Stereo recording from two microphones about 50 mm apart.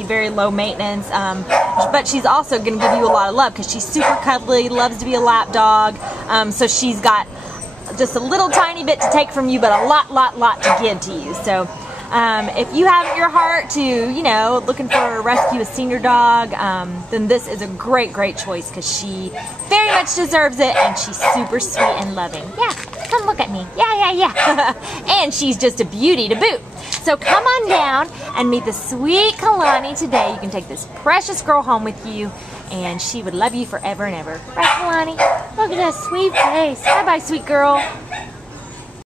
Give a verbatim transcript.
Very low maintenance, um, but she's also going to give you a lot of love because she's super cuddly, loves to be a lap dog, um, so she's got just a little tiny bit to take from you, but a lot, lot, lot to give to you. So um, if you have your heart to, you know, looking for a rescue a senior dog, um, then this is a great, great choice because she very much deserves it, and she's super sweet and loving. Yeah, come look at me. Yeah, yeah, yeah. And she's just a beauty to boot. So come on down and meet the sweet Kalani today. You can take this precious girl home with you, and she would love you forever and ever. Right, Kalani? Look at that sweet face. Bye-bye, sweet girl.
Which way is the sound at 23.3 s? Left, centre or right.
Right.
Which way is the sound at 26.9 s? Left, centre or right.
Centre.